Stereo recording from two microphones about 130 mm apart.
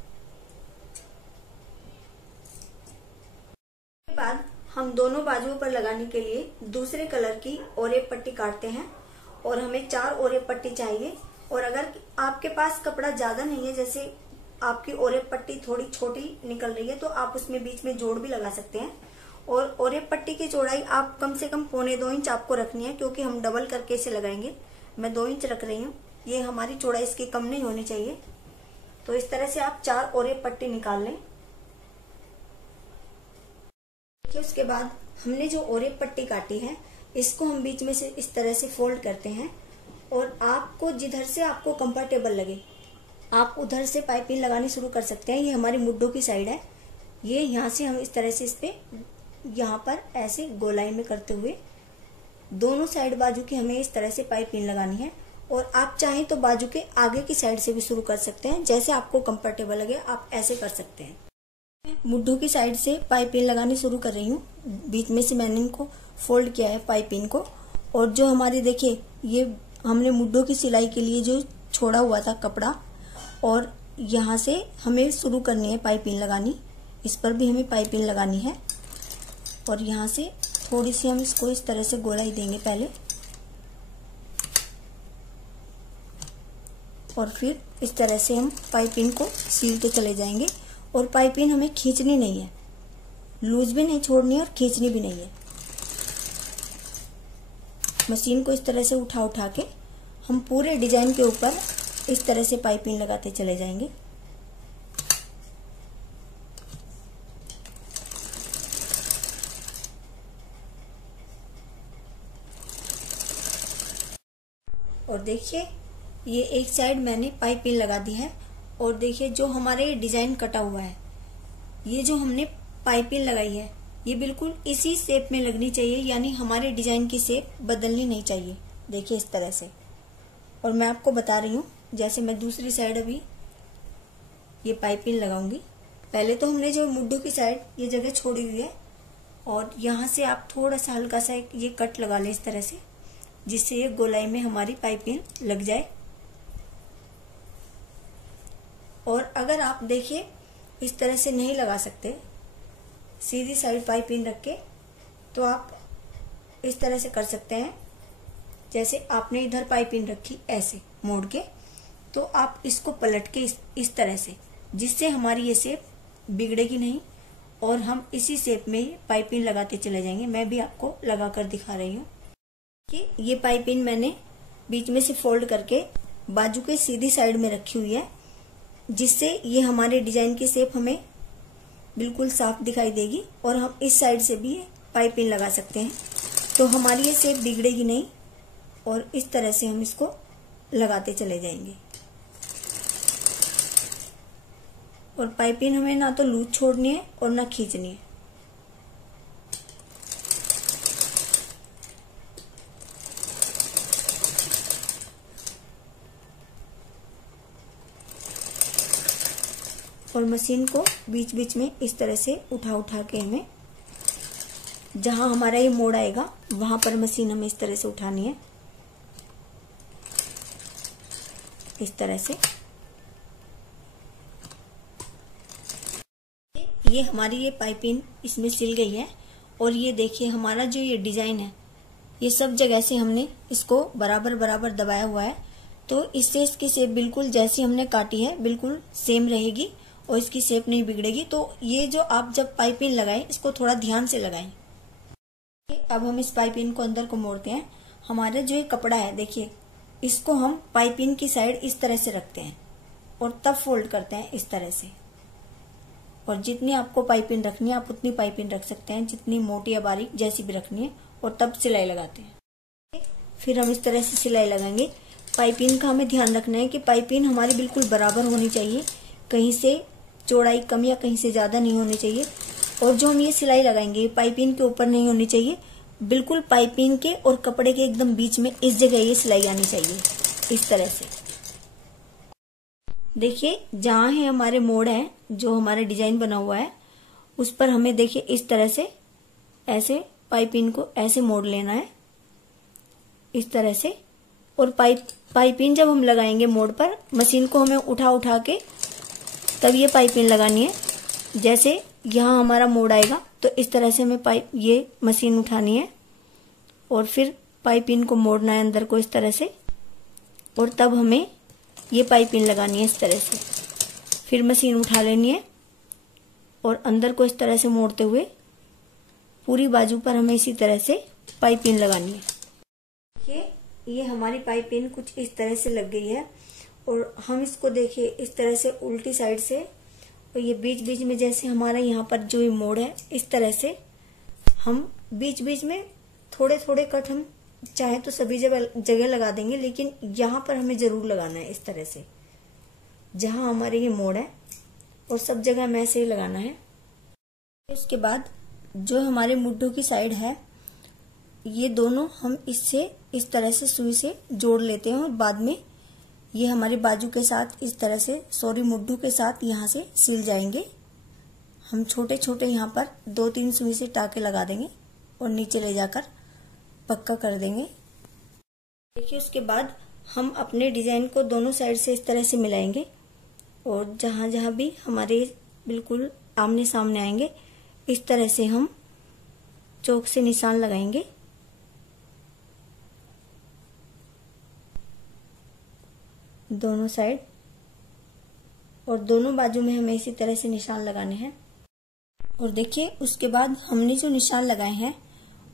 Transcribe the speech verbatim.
बाद हम दोनों बाजुओं पर लगाने के लिए दूसरे कलर की ओरेप पट्टी काटते हैं और हमें चार ओरेप पट्टी चाहिए। और अगर आपके पास कपड़ा ज्यादा नहीं है, जैसे आपकी ओरेप पट्टी थोड़ी छोटी निकल रही है, तो आप उसमें बीच में जोड़ भी लगा सकते हैं। और ओरेप पट्टी की चौड़ाई आप कम से कम पौने दो इंच आपको रखनी है, क्योंकि हम डबल करके इसे लगाएंगे। मैं दो इंच रख रही हूँ, ये हमारी चौड़ाई इसकी कम नहीं होनी चाहिए। तो इस तरह से आप चार ओरेप पट्टी निकाल लें। देखिए उसके बाद हमने जो ओरेप पट्टी काटी है, इसको हम बीच में से इस तरह से फोल्ड करते हैं और आपको जिधर से आपको कंफर्टेबल लगे आप उधर से पाइपिंग लगानी शुरू कर सकते हैं। ये हमारी मुड्ढों की साइड है, ये यहाँ से हम इस तरह से इस पे यहाँ पर ऐसे गोलाई में करते हुए दोनों साइड बाजू की हमें इस तरह से पाइपिंग लगानी है। और आप चाहें तो बाजू के आगे की साइड से भी शुरू कर सकते हैं, जैसे आपको कंफर्टेबल लगे आप ऐसे कर सकते हैं। मुड्ढों की साइड से पाइपिंग लगानी शुरू कर रही हूँ। बीच में से मैंने इनको फोल्ड किया है पाइपिंग को, और जो हमारी देखिए ये हमने मुड्ढों की सिलाई के लिए जो छोड़ा हुआ था कपड़ा, और यहाँ से हमें शुरू करनी है पाइपिंग लगानी। इस पर भी हमें पाइपिंग लगानी है और यहाँ से थोड़ी सी हम इसको इस तरह से गोलाई देंगे पहले, और फिर इस तरह से हम पाइपिंग को सीलते चले जाएंगे। और पाइपिंग हमें खींचनी नहीं है, लूज भी नहीं छोड़नी है और खींचनी भी नहीं है। मशीन को इस तरह से उठा उठा के हम पूरे डिजाइन के ऊपर इस तरह से पाइपिंग लगाते चले जाएंगे। और देखिए ये एक साइड मैंने पाइपिंग लगा दी है, और देखिए जो हमारे डिजाइन कटा हुआ है, ये जो हमने पाइपिंग लगाई है ये बिल्कुल इसी शेप में लगनी चाहिए, यानी हमारे डिजाइन की शेप बदलनी नहीं चाहिए। देखिए इस तरह से। और मैं आपको बता रही हूँ, जैसे मैं दूसरी साइड अभी ये पाइपिंग लगाऊंगी। पहले तो हमने जो मुड्ढों की साइड ये जगह छोड़ी हुई है, और यहाँ से आप थोड़ा सा हल्का सा ये कट लगा लें इस तरह से, जिससे ये गोलाई में हमारी पाइपिंग लग जाए। और अगर आप देखिए इस तरह से नहीं लगा सकते सीधी साइड पाइपिंग रख के, तो आप इस तरह से कर सकते हैं। जैसे आपने इधर पाइपिंग रखी ऐसे मोड़ के, तो आप इसको पलट के इस, इस तरह से, जिससे हमारी ये शेप बिगड़ेगी नहीं और हम इसी शेप में पाइपिंग लगाते चले जाएंगे। मैं भी आपको लगा कर दिखा रही हूँ कि ये पाइपिंग मैंने बीच में से फोल्ड करके बाजू के सीधी साइड में रखी हुई है, जिससे ये हमारे डिजाइन की शेप हमें बिल्कुल साफ दिखाई देगी। और हम इस साइड से भी पाइपिंग लगा सकते हैं, तो हमारी ये शेप बिगड़ेगी नहीं। और इस तरह से हम इसको लगाते चले जाएंगे। और पाइपिंग हमें ना तो लूज छोड़नी है और ना खींचनी है। और मशीन को बीच बीच में इस तरह से उठा उठा के हमें जहां हमारा ये मोड़ आएगा वहां पर मशीन हमें इस तरह से उठानी है, इस तरह से। ये हमारी ये पाइपिंग इसमें सिल गई है और ये देखिए हमारा जो ये डिजाइन है ये सब जगह से हमने इसको बराबर बराबर दबाया हुआ है, तो इससे इसकी शेप बिल्कुल जैसी हमने काटी है बिल्कुल सेम रहेगी और इसकी शेप नहीं बिगड़ेगी। तो ये जो आप जब पाइपिंग लगाएं इसको थोड़ा ध्यान से लगाएं। अब हम इस पाइपिंग को अंदर को मोड़ते हैं। हमारा जो ये कपड़ा है देखिए इसको हम पाइपिंग की साइड इस तरह से रखते हैं और तब फोल्ड करते हैं इस तरह से। और जितनी आपको पाइपिंग रखनी है आप उतनी पाइपिंग रख सकते हैं, जितनी मोटी या बारीक जैसी भी रखनी है, और तब सिलाई लगाते हैं। फिर हम इस तरह से सिलाई लगाएंगे। पाइपिंग का हमें ध्यान रखना है कि पाइपिंग हमारी बिल्कुल बराबर होनी चाहिए, कहीं से चौड़ाई कम या कहीं से ज्यादा नहीं होनी चाहिए। और जो हम ये सिलाई लगाएंगे पाइपिंग के ऊपर नहीं होनी चाहिए, बिल्कुल पाइपिंग के और कपड़े के एकदम बीच में इस जगह ये सिलाई आनी चाहिए, इस तरह से। देखिए जहां है हमारे मोड़ है जो हमारा डिजाइन बना हुआ है उस पर हमें देखिए इस तरह से ऐसे पाइपिंग को ऐसे मोड़ लेना है, इस तरह से। और पाइप पाइपिंग जब हम लगाएंगे मोड़ पर मशीन को हमें उठा उठा के तब ये पाइपिंग लगानी है। जैसे यहाँ हमारा मोड़ आएगा तो इस तरह से हमें पाइप ये मशीन उठानी है और फिर पाइपिंग को मोड़ना है अंदर को इस तरह से, और तब हमें ये पाइपिंग लगानी है इस तरह से। फिर मशीन उठा लेनी है और अंदर को इस तरह से मोड़ते हुए पूरी बाजू पर हमें इसी तरह से पाइपिंग लगानी है। देखिए ये हमारी पाइपिंग कुछ इस तरह से लग गई है और हम इसको देखिए इस तरह से उल्टी साइड से, और ये बीच बीच में जैसे हमारा यहाँ पर जो ये मोड़ है इस तरह से हम बीच बीच में थोड़े थोड़े कट हम चाहे तो सभी जगह लगा देंगे, लेकिन यहाँ पर हमें जरूर लगाना है इस तरह से जहां हमारे ये मोड़ है, और सब जगह हमें ऐसे ही लगाना है। इसके बाद जो हमारे मुड्ढों की साइड है ये दोनों हम इससे इस तरह से सुई से जोड़ लेते हैं और बाद में ये हमारी बाजू के साथ इस तरह से सॉरी मुड्ढों के साथ यहाँ से सिल जाएंगे। हम छोटे छोटे यहाँ पर दो तीन सुई से टाके लगा देंगे और नीचे ले जाकर पक्का कर देंगे। देखिए उसके बाद हम अपने डिजाइन को दोनों साइड से इस तरह से मिलाएंगे और जहां जहां भी हमारे बिल्कुल आमने सामने आएंगे इस तरह से हम चौक से निशान लगाएंगे। दोनों साइड और दोनों बाजू में हमें इसी तरह से निशान लगाने हैं। और देखिए उसके बाद हमने जो निशान लगाए हैं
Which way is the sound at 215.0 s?
50° left (ahead or behind).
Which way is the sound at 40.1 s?
90° left.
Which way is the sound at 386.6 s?
35° left (ahead or behind).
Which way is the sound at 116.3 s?
55° left (ahead or behind).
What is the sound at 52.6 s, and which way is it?
A woman's voice, 85° left.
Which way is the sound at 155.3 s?
65° left (ahead or behind).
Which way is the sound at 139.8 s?
65° left (ahead or behind).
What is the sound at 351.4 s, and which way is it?
A woman's voice, 40° left (ahead or behind).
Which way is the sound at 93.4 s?
45° left (ahead or behind).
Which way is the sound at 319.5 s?
55° left (ahead or behind).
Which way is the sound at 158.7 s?
60° left (ahead or behind).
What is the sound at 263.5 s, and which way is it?
Speech, 50° left (ahead or behind).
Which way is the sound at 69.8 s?
35° left (ahead or behind).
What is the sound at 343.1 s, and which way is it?
A woman's voice, 55° left (ahead or behind).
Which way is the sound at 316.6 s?
50° left (ahead or behind).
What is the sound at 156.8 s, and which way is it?
A woman's voice, 65° left (ahead or behind).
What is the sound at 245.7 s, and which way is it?
Speech, 40° left (ahead or behind).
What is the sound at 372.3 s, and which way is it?
A woman's voice, 45° left (ahead or behind).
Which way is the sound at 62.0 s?
40° left (ahead or behind).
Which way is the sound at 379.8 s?
55° left (ahead or behind).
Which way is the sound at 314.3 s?
55° left (ahead or behind).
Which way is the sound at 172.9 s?
55° left (ahead or behind).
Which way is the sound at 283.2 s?
55° left (ahead or behind).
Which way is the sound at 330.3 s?
60° left (ahead or behind).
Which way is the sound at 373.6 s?
55° left (ahead or behind).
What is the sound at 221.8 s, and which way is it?
A woman's voice, 50° left (ahead or behind).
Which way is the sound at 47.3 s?
90° left.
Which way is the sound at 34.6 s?
90° left.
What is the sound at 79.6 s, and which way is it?
A woman's voice, 40° left (ahead or behind).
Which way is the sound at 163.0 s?
75° left (ahead or behind).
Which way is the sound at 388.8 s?
50° left (ahead or behind).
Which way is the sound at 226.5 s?
55° left (ahead or behind).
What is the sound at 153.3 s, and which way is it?
A woman's voice, 70° left (ahead or behind).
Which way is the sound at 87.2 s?
40° left (ahead or behind).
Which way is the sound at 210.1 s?
70° left (ahead or behind).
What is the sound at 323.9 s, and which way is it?
Speech, 90° left.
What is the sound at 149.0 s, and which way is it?
A woman's voice, 55° left (ahead or behind).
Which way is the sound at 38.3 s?
75° left (ahead or behind).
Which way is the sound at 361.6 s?
30° left (ahead or behind).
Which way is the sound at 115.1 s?
65° left (ahead or behind).